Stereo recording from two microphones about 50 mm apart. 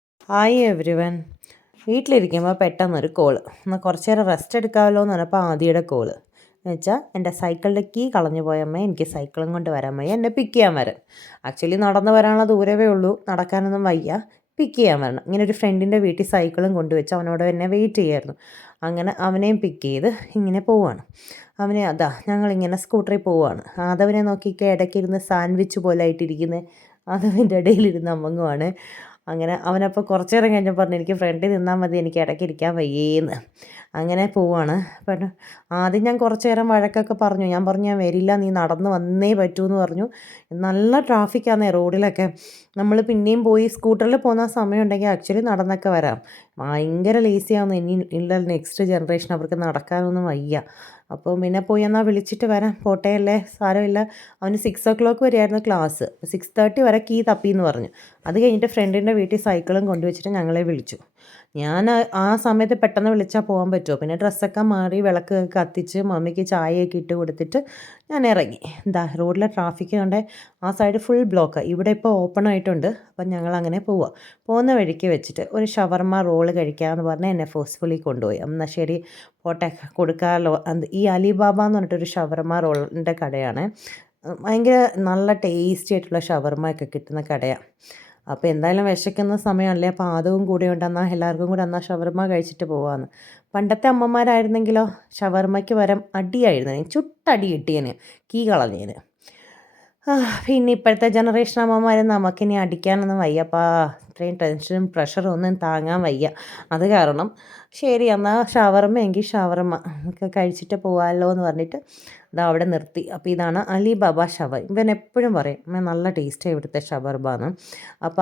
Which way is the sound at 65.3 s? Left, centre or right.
Left.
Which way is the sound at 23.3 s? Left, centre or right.
Left.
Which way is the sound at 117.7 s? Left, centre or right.
Left.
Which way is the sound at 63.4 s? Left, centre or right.
Centre.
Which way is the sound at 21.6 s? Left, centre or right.
Left.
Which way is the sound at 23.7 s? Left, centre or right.
Left.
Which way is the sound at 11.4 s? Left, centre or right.
Left.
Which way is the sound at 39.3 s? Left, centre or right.
Left.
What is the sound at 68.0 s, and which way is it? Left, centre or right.
Speech, left.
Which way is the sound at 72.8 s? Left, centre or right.
Centre.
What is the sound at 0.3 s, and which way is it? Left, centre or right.
A woman's voice, left.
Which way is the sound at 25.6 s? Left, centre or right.
Left.